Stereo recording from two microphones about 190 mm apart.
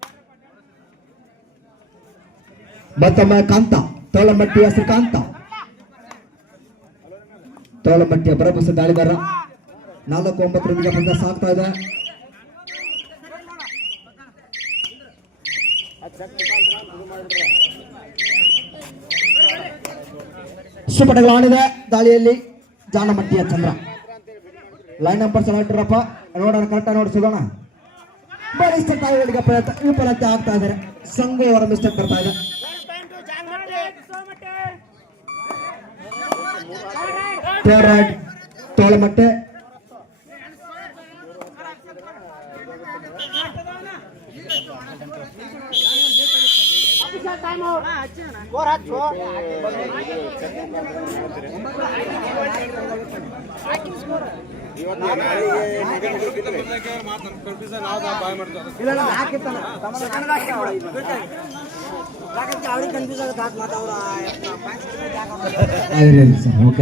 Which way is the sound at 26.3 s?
45° right (ahead or behind).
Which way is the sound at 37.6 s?
65° right (ahead or behind).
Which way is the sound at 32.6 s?
45° left (ahead or behind).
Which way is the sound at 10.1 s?
60° right (ahead or behind).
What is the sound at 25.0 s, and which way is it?
A man's voice, 25° right (ahead or behind).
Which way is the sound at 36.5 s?
20° left (ahead or behind).